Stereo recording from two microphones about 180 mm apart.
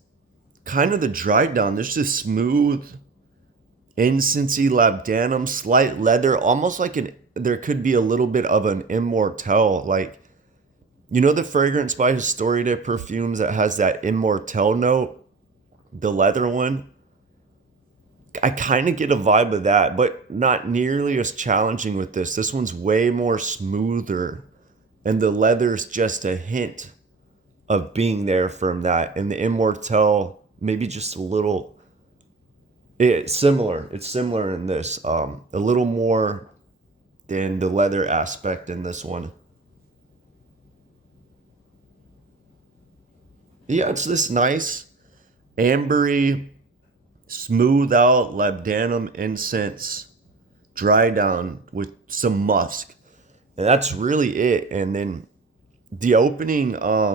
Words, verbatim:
kind of the dry down. There's this smooth, incensey labdanum, slight leather, almost like an, there could be a little bit of an Immortelle. Like, you know the fragrance by Historia Perfumes that has that Immortelle note? The leather one? I kind of get a vibe of that, but not nearly as challenging with this. This one's way more smoother, and the leather's just a hint of being there from that. And the Immortelle, maybe just a little, it's similar. It's similar in this, um, a little more than the leather aspect in this one. Yeah, it's this nice, ambery, smooth out labdanum incense dry down with some musk, and that's really it. And then the opening um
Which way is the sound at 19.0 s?
40° right (ahead or behind).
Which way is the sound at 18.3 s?
45° right (ahead or behind).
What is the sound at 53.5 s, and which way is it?
Speech, 35° right (ahead or behind).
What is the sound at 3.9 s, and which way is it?
Speech, 50° right (ahead or behind).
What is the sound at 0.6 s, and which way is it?
Speech, 50° right (ahead or behind).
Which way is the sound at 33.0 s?
40° right (ahead or behind).